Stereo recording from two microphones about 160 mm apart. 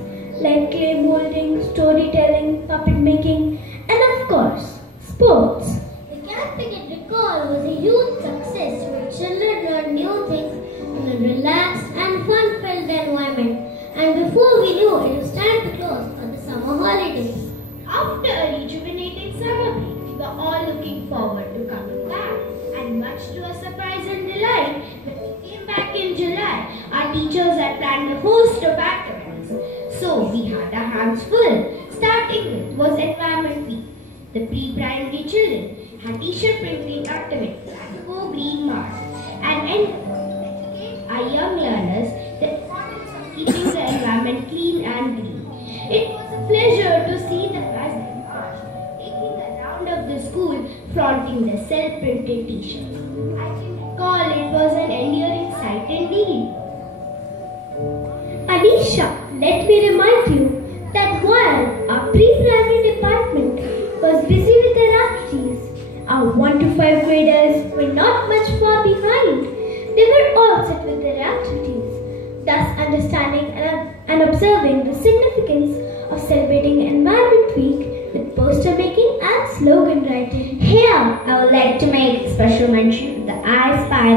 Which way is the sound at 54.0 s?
50° right (ahead or behind).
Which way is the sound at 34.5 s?
50° right (ahead or behind).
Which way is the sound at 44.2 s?
50° right (ahead or behind).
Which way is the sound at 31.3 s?
50° right (ahead or behind).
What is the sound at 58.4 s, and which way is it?
A woman's voice, 55° right (ahead or behind).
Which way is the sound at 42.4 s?
50° right (ahead or behind).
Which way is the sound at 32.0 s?
50° right (ahead or behind).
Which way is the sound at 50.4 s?
50° right (ahead or behind).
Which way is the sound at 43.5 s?
55° left (ahead or behind).